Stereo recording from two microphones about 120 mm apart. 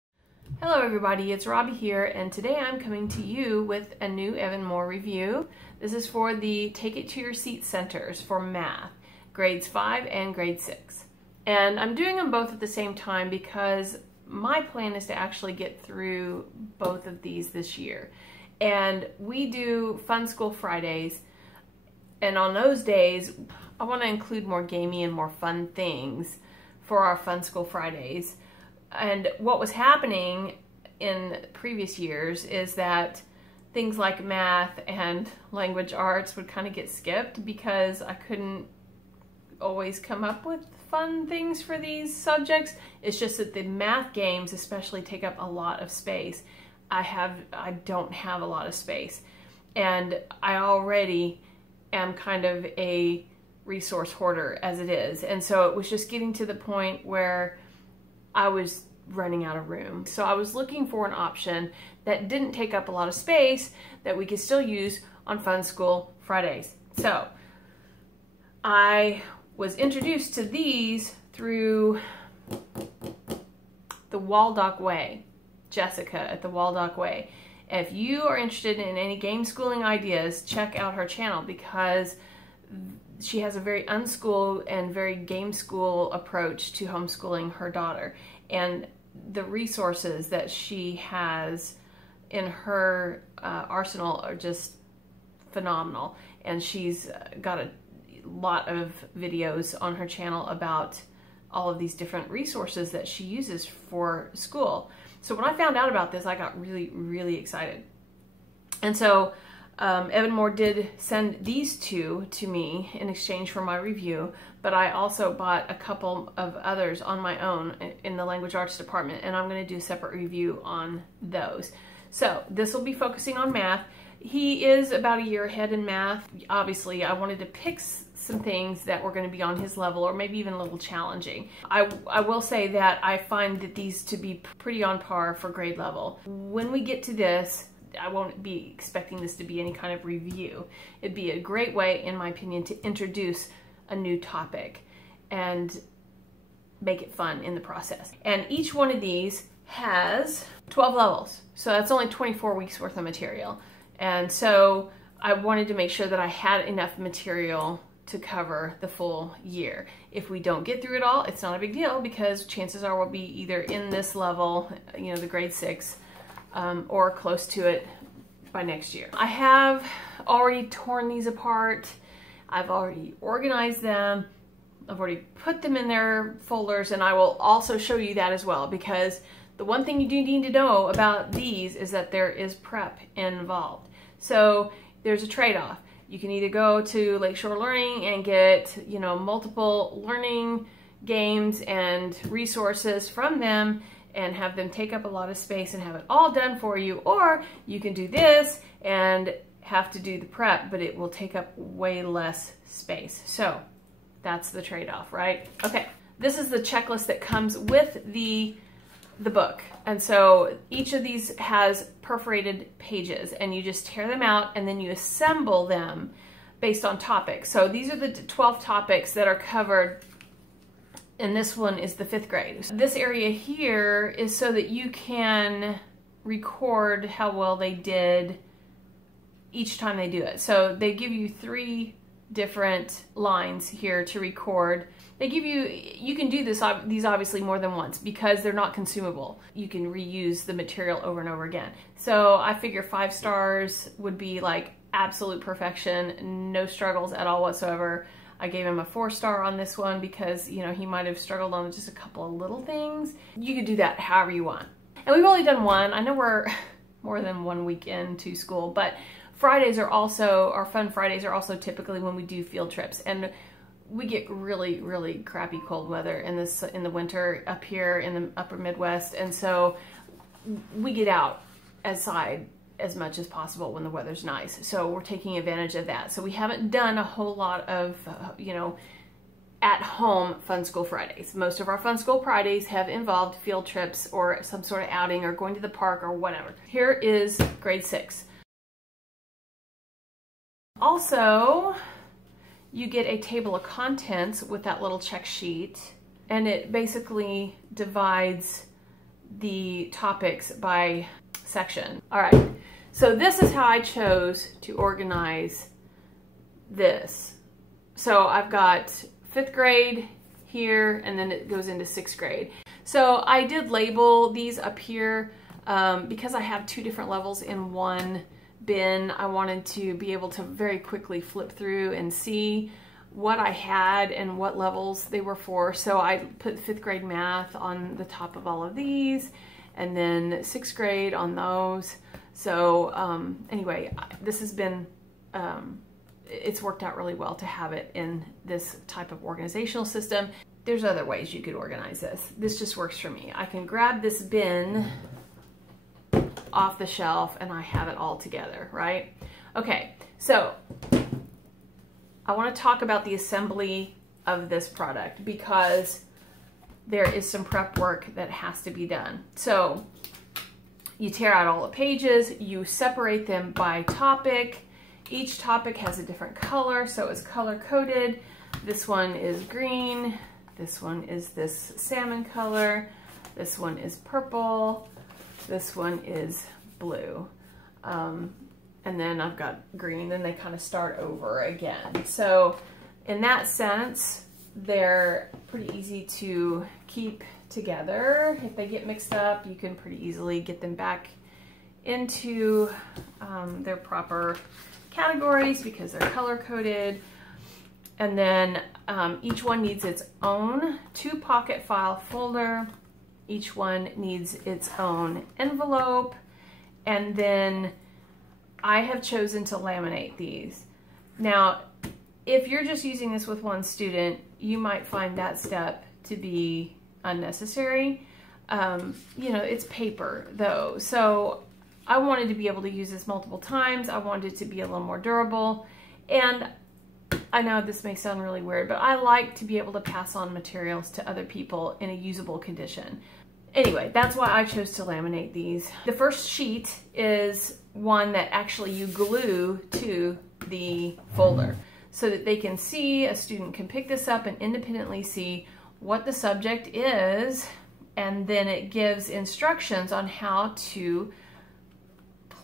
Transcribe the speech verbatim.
Hello everybody, it's Robbie here, and today I'm coming to you with a new Evan Moore review. This is for the Take It to Your Seat Centers for math, grades five and grade six. And I'm doing them both at the same time because my plan is to actually get through both of these this year. And we do Fun School Fridays, and on those days I want to include more gamey and more fun things for our Fun School Fridays. And what was happening in previous years is that things like math and language arts would kind of get skipped because I couldn't always come up with fun things for these subjects. It's just that the math games especially take up a lot of space. I have, I don't have a lot of space, and I already am kind of a resource hoarder as it is. And so it was just getting to the point where I was running out of room. So I was looking for an option that didn't take up a lot of space that we could still use on Fun School Fridays. So I was introduced to these through the Waldock Way, Jessica at the Waldock Way. If you are interested in any game schooling ideas, check out her channel because she has a very unschooled and very game school approach to homeschooling her daughter. And the resources that she has in her uh, arsenal are just phenomenal. And she's got a lot of videos on her channel about all of these different resources that she uses for school. So when I found out about this, I got really, really excited. And so Um, Evan Moore did send these two to me in exchange for my review, but I also bought a couple of others on my own in the language arts department, and I'm going to do a separate review on those. So this will be focusing on math. He is about a year ahead in math. Obviously, I wanted to pick some things that were going to be on his level or maybe even a little challenging. I, I will say that I find that these to be pretty on par for grade level. When we get to this, I won't be expecting this to be any kind of review. It'd be a great way, in my opinion, to introduce a new topic and make it fun in the process. And each one of these has twelve levels. So that's only twenty-four weeks worth of material. And so I wanted to make sure that I had enough material to cover the full year. If we don't get through it all, it's not a big deal because chances are we'll be either in this level, you know, the grade six, Um, or close to it by next year. I have already torn these apart. I've already organized them. I've already put them in their folders, and I will also show you that as well, because the one thing you do need to know about these is that there is prep involved. So there's a trade-off. You can either go to Lakeshore Learning and get, you know, multiple learning games and resources from them and have them take up a lot of space and have it all done for you, or you can do this and have to do the prep, but it will take up way less space. So that's the trade-off, right? Okay, this is the checklist that comes with the the book. And so each of these has perforated pages, and you just tear them out and then you assemble them based on topics. So these are the twelve topics that are covered, and this one is the fifth grade. This area here is so that you can record how well they did each time they do it. So they give you three different lines here to record. They give you, you can do this, these obviously more than once because they're not consumable. You can reuse the material over and over again. So I figure five stars would be like absolute perfection, no struggles at all whatsoever. I gave him a four star on this one because, you know, he might have struggled on just a couple of little things. You could do that however you want. And we've only done one. I know we're more than one week into school, but Fridays are also, our fun Fridays are also typically when we do field trips. And we get really, really crappy cold weather in this in the winter up here in the upper Midwest. And so we get out outside as much as possible when the weather's nice. So we're taking advantage of that. So we haven't done a whole lot of, uh, you know, at home Fun School Fridays. Most of our Fun School Fridays have involved field trips or some sort of outing or going to the park or whatever. Here is grade six. Also, you get a table of contents with that little check sheet, and it basically divides the topics by section. All right, so this is how I chose to organize this. So I've got fifth grade here, and then it goes into sixth grade. So I did label these up here um, because I have two different levels in one bin. I wanted to be able to very quickly flip through and see what I had and what levels they were for. So I put fifth grade math on the top of all of these, and then sixth grade on those. So um, anyway, this has been, um, it's worked out really well to have it in this type of organizational system. There's other ways you could organize this. This just works for me. I can grab this bin off the shelf and I have it all together, right? Okay, so I want to talk about the assembly of this product because there is some prep work that has to be done. So you tear out all the pages, you separate them by topic. Each topic has a different color, so it's color coded. This one is green, this one is this salmon color, this one is purple, this one is blue. Um, and then I've got green, and they kind of start over again. So in that sense, they're pretty easy to keep together. If they get mixed up, you can pretty easily get them back into um, their proper categories because they're color coded. And then um, each one needs its own two pocket file folder. Each one needs its own envelope, and then I have chosen to laminate these. Now, if you're just using this with one student, you might find that step to be unnecessary. Um, you know, it's paper though, so I wanted to be able to use this multiple times. I wanted it to be a little more durable, and I know this may sound really weird, but I like to be able to pass on materials to other people in a usable condition. Anyway, that's why I chose to laminate these. The first sheet is one that actually you glue to the folder so that they can see, a student can pick this up and independently see what the subject is, and then it gives instructions on how to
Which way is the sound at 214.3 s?
10° right (ahead or behind).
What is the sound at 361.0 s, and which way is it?
Speech, 15° right (ahead or behind).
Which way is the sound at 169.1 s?
Centre (ahead or behind).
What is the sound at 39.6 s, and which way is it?
A woman's voice, 5° right (ahead or behind).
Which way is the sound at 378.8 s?
15° right (ahead or behind).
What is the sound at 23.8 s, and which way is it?
A woman's voice, 5° right (ahead or behind).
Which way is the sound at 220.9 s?
10° right (ahead or behind).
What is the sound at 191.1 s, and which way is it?
Speech, 10° right (ahead or behind).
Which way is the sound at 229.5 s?
10° right (ahead or behind).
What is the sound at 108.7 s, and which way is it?
A woman's voice, 5° right (ahead or behind).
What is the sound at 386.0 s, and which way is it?
Speech, 30° right (ahead or behind).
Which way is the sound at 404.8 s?
20° right (ahead or behind).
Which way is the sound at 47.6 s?
10° right (ahead or behind).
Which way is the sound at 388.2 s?
45° right (ahead or behind).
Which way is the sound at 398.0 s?
10° right (ahead or behind).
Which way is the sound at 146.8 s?
15° right (ahead or behind).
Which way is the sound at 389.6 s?
30° right (ahead or behind).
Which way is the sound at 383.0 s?
15° right (ahead or behind).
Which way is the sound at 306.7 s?
10° right (ahead or behind).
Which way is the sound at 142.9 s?
10° right (ahead or behind).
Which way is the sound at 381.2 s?
50° right (ahead or behind).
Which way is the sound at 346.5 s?
10° right (ahead or behind).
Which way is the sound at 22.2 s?
15° right (ahead or behind).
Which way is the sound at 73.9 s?
10° right (ahead or behind).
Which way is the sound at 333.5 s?
5° right (ahead or behind).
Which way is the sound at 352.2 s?
10° right (ahead or behind).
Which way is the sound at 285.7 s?
15° right (ahead or behind).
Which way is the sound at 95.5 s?
10° right (ahead or behind).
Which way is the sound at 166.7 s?
15° right (ahead or behind).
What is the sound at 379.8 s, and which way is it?
Speech, 25° right (ahead or behind).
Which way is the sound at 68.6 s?
10° right (ahead or behind).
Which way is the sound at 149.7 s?
Centre (ahead or behind).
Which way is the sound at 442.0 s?
10° right (ahead or behind).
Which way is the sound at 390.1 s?
5° right (ahead or behind).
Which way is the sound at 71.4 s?
10° right (ahead or behind).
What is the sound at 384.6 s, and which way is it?
Speech, 35° right (ahead or behind).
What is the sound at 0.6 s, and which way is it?
A woman's voice, 10° right (ahead or behind).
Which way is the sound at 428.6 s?
10° right (ahead or behind).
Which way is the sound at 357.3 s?
10° right (ahead or behind).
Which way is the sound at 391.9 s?
15° right (ahead or behind).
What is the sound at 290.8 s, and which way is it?
Speech, 20° right (ahead or behind).